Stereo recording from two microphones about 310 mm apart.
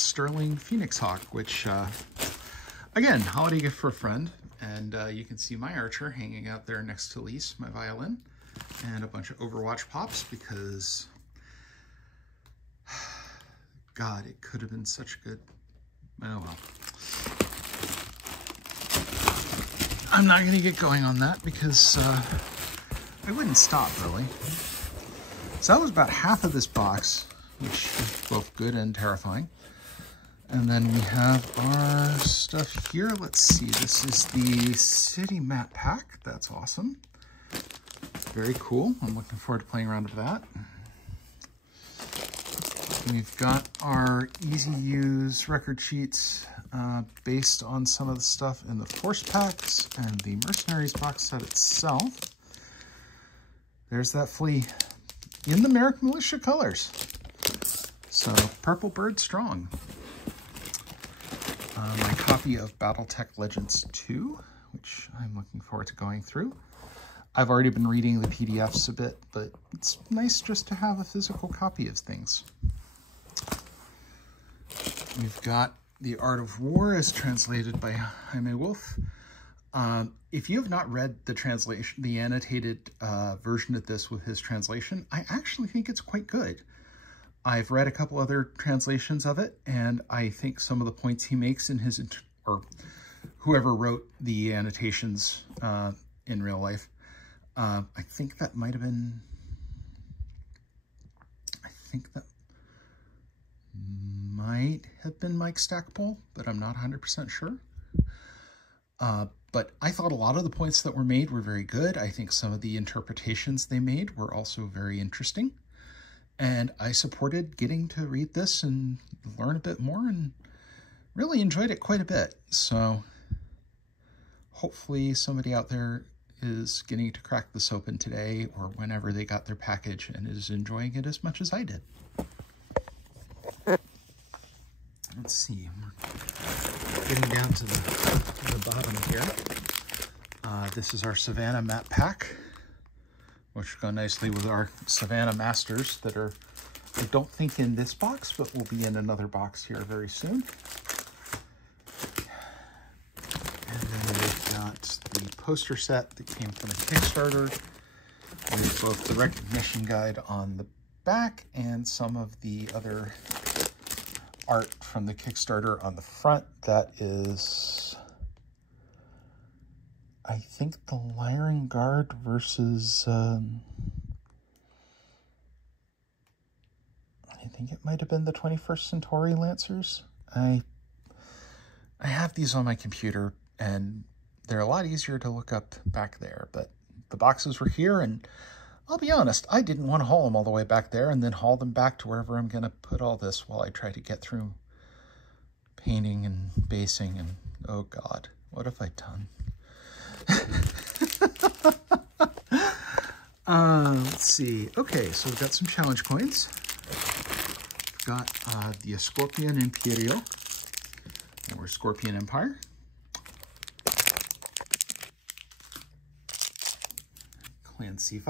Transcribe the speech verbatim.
Sterling Phoenix Hawk, which, uh, again, holiday gift for a friend. And uh, you can see my Archer hanging out there next to Lise, my violin, and a bunch of Overwatch pops because, God, it could have been such a good, oh well. I'm not going to get going on that because uh, I wouldn't stop, really. So that was about half of this box, which is both good and terrifying. And then we have our stuff here. Let's see, this is the City Map Pack. That's awesome. Very cool. I'm looking forward to playing around with that. We've got our easy use record sheets uh, based on some of the stuff in the Force Packs and the Mercenaries box set itself. There's that flea in the Merrick Militia colors. So Purple Bird Strong. Uh, my copy of Battletech Legends two, which I'm looking forward to going through. I've already been reading the P D Fs a bit, but it's nice just to have a physical copy of things. We've got The Art of War as translated by Jaime Wolf. Um, if you have not read the translation, the annotated uh, version of this with his translation, I actually think it's quite good. I've read a couple other translations of it, and I think some of the points he makes in his, or whoever wrote the annotations uh, in real life, uh, I think that might have been, I think that might have been Mike Stackpole, but I'm not one hundred percent sure. Uh, but I thought a lot of the points that were made were very good. I think some of the interpretations they made were also very interesting. And I supported getting to read this and learn a bit more and really enjoyed it quite a bit. So hopefully somebody out there is getting to crack this open today or whenever they got their package and is enjoying it as much as I did. Let's see, we're getting down to the, the bottom here. Uh, this is our Savannah Map Pack, which go nicely with our Savannah Masters that are, I don't think in this box, but will be in another box here very soon. And then we've got the poster set that came from a Kickstarter with both the recognition guide on the back and some of the other art from the Kickstarter on the front. That is, I think, the Lyran Guard versus, um, I think it might have been the twenty-first Centauri Lancers. I, I have these on my computer, and they're a lot easier to look up back there, but the boxes were here, and I'll be honest, I didn't want to haul them all the way back there and then haul them back to wherever I'm going to put all this while I try to get through painting and basing, and oh God, what have I done? uh, let's see. Okay, so we've got some challenge coins. We've got uh, the Scorpion Imperio, or Scorpion Empire. Clan C five.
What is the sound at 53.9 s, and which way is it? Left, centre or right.
Speech, centre.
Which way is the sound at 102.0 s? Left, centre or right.
Centre.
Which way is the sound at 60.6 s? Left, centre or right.
Centre.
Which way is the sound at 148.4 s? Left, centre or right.
Right.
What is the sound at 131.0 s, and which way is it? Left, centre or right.
Speech, centre.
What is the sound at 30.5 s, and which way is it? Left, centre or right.
Speech, centre.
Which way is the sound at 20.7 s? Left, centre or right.
Left.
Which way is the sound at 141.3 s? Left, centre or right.
Centre.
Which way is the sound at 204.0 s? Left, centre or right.
Centre.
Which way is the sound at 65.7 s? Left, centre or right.
Centre.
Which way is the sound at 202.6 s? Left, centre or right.
Centre.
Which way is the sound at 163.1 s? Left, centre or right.
Centre.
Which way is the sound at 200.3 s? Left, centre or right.
Centre.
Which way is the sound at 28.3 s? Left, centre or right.
Centre.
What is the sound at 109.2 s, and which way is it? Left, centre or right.
Speech, centre.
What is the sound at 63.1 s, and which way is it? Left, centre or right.
Speech, centre.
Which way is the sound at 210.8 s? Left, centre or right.
Centre.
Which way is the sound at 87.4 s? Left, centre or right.
Centre.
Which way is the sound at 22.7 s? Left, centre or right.
Centre.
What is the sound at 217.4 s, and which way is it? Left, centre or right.
Camera, centre.